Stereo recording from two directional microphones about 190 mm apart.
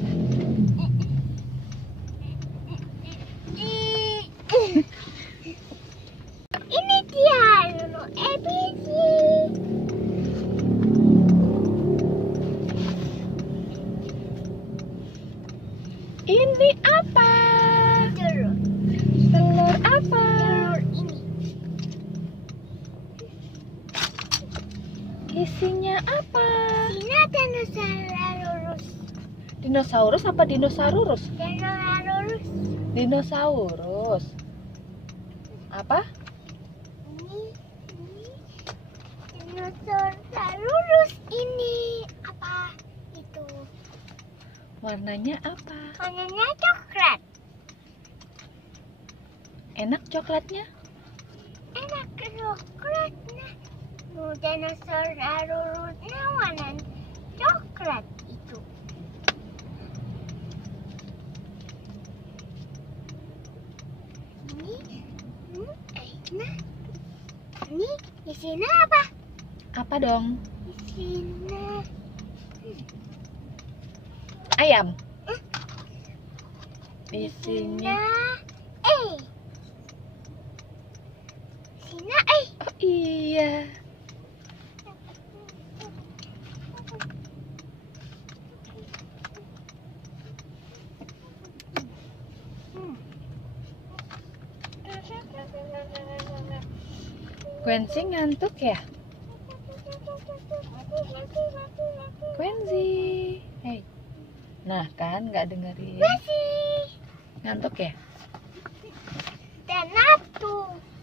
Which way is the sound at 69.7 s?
40° left (ahead or behind).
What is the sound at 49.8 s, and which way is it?
A woman's voice, 40° left (ahead or behind).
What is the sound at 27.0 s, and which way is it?
A child's voice, 5° right (ahead or behind).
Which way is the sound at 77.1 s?
35° left (ahead or behind).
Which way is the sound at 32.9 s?
30° left (ahead or behind).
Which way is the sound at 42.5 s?
15° right (ahead or behind).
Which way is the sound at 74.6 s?
40° left (ahead or behind).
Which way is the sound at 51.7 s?
15° right (ahead or behind).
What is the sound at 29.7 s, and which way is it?
Speech, 35° left (ahead or behind).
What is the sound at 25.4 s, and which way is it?
Speech, 35° left (ahead or behind).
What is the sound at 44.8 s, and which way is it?
A woman's voice, 40° left (ahead or behind).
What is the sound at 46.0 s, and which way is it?
Speech, 15° right (ahead or behind).